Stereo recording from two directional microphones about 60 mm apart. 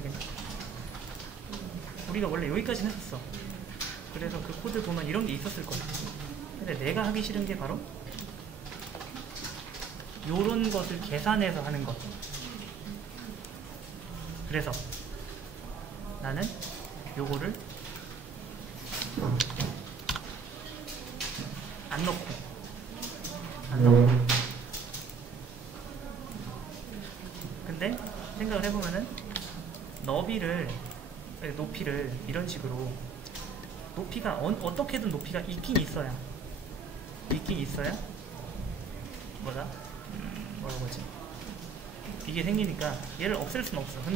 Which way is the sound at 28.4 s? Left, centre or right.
Centre.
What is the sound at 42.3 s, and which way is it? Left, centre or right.
Speech, centre.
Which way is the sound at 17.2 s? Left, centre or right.
Centre.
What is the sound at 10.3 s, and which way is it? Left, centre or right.
Speech, centre.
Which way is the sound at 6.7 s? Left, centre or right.
Centre.